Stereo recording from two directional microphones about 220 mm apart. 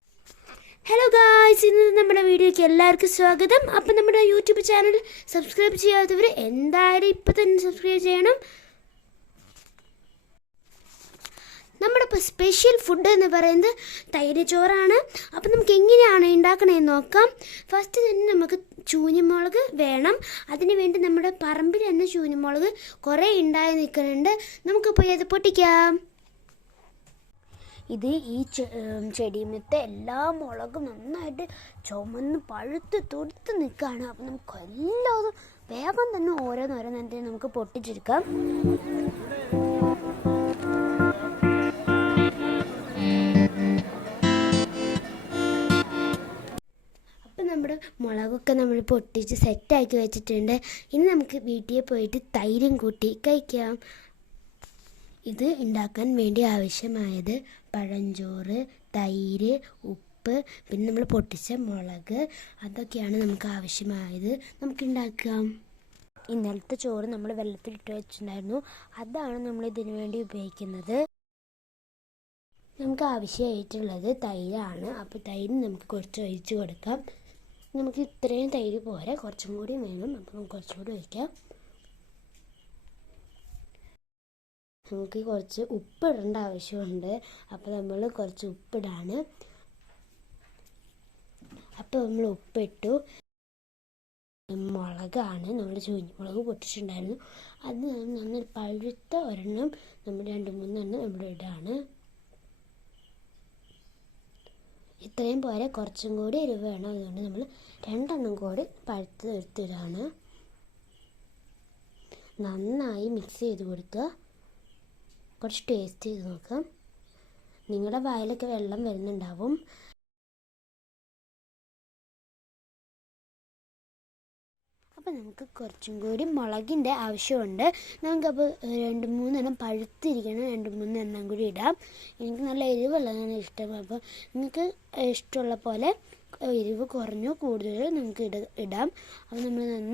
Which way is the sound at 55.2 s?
45° left (ahead or behind).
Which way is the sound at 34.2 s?
20° right (ahead or behind).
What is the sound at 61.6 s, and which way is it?
Speech, 40° left (ahead or behind).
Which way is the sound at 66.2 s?
5° left (ahead or behind).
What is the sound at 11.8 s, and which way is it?
Speech, 50° left (ahead or behind).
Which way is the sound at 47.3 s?
35° left (ahead or behind).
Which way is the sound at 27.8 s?
Centre (ahead or behind).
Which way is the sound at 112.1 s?
20° left (ahead or behind).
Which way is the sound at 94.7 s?
30° left (ahead or behind).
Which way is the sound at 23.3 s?
45° left (ahead or behind).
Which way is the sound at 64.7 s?
10° left (ahead or behind).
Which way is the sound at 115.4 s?
20° left (ahead or behind).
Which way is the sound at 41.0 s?
Centre (ahead or behind).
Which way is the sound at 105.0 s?
20° left (ahead or behind).